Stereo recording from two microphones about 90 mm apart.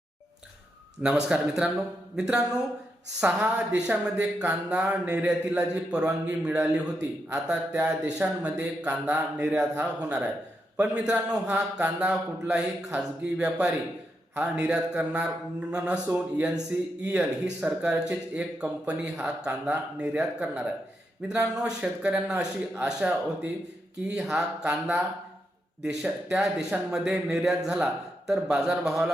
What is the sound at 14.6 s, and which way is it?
Speech, 10° right (ahead or behind).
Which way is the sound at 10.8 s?
15° right (ahead or behind).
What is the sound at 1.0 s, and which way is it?
Speech, 10° right (ahead or behind).